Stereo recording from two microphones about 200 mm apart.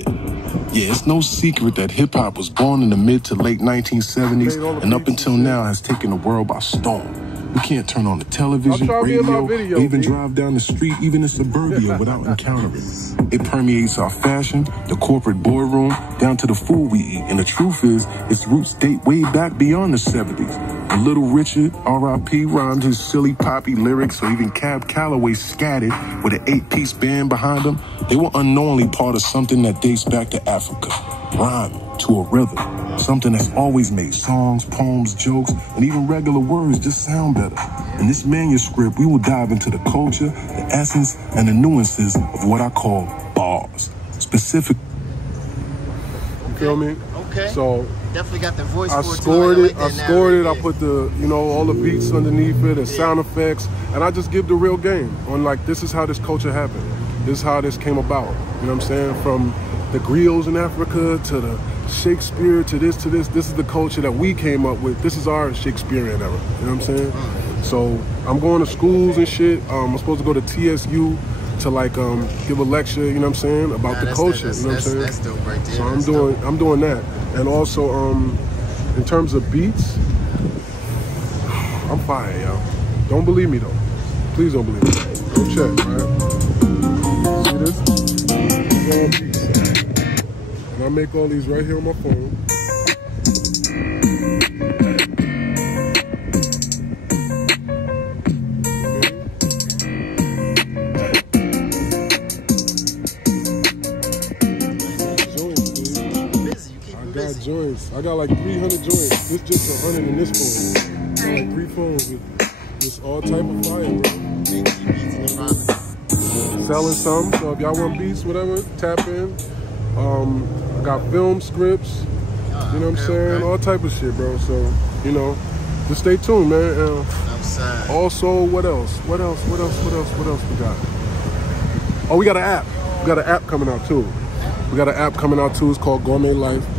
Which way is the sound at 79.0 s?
5° left (ahead or behind).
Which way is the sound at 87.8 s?
40° left (ahead or behind).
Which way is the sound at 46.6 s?
Centre (ahead or behind).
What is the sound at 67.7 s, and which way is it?
Speech, 5° left (ahead or behind).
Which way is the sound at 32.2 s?
10° left (ahead or behind).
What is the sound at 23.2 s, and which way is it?
Speech, 15° left (ahead or behind).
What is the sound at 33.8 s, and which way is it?
Speech, 20° right (ahead or behind).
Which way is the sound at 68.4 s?
5° left (ahead or behind).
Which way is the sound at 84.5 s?
10° left (ahead or behind).